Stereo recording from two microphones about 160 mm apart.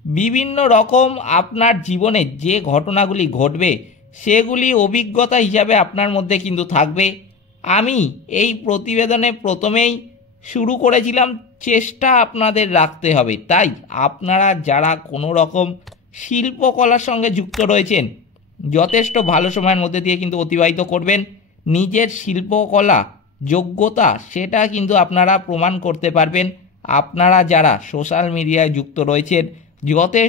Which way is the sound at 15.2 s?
45° left (ahead or behind).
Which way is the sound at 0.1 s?
50° left (ahead or behind).